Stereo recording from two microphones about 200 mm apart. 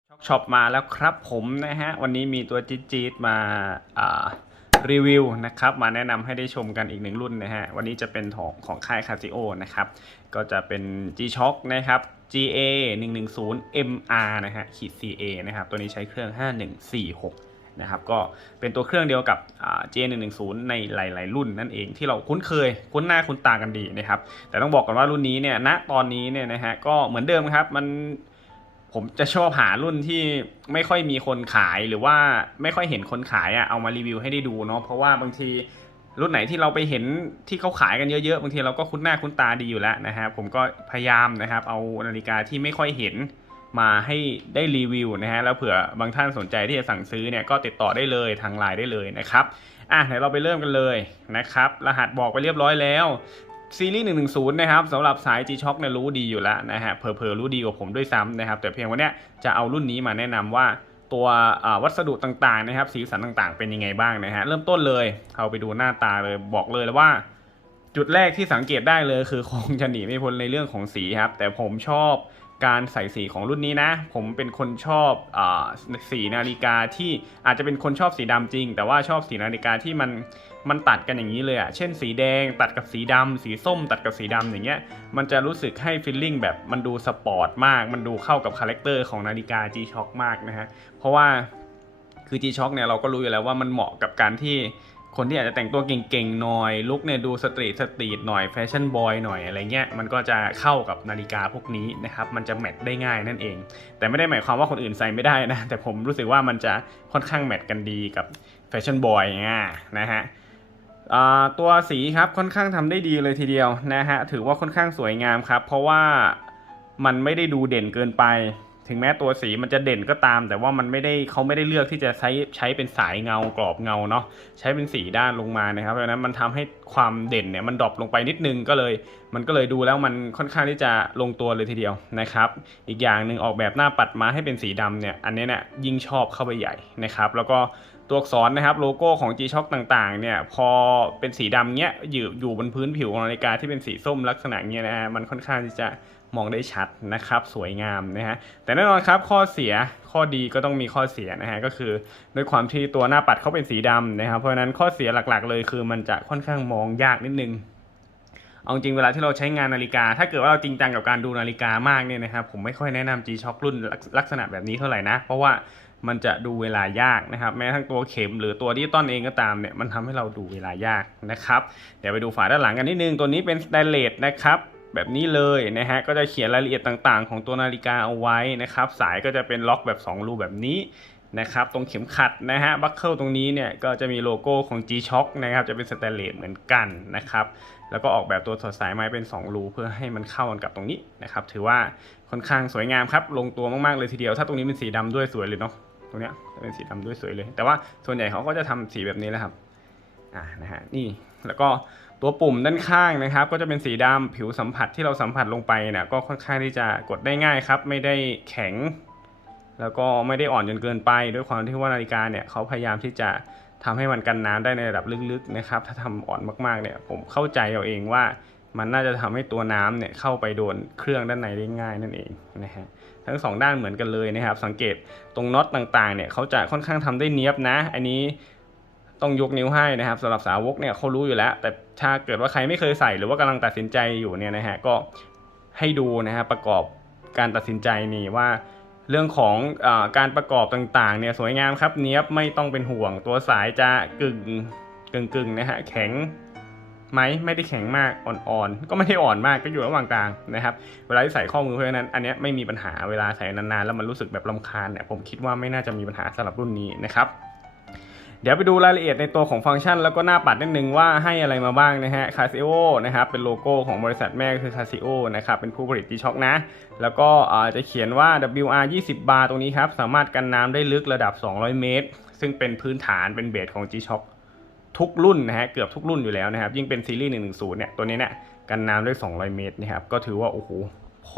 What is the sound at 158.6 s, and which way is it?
Speech, 5° left (ahead or behind).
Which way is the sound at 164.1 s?
5° left (ahead or behind).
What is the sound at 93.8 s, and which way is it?
Speech, centre (ahead or behind).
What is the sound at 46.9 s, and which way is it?
Speech, 5° left (ahead or behind).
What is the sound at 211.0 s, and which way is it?
Speech, 5° left (ahead or behind).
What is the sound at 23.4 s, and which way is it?
Speech, 5° left (ahead or behind).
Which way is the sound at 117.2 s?
5° right (ahead or behind).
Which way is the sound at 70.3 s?
5° left (ahead or behind).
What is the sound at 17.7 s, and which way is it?
Speech, 20° right (ahead or behind).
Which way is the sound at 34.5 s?
15° left (ahead or behind).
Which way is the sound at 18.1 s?
Centre (ahead or behind).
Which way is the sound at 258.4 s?
10° left (ahead or behind).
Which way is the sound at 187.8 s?
5° left (ahead or behind).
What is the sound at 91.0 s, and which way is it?
Speech, 5° left (ahead or behind).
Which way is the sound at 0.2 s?
5° left (ahead or behind).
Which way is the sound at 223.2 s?
5° left (ahead or behind).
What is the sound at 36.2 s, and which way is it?
Speech, centre (ahead or behind).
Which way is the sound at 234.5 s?
5° left (ahead or behind).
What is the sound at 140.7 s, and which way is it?
Speech, centre (ahead or behind).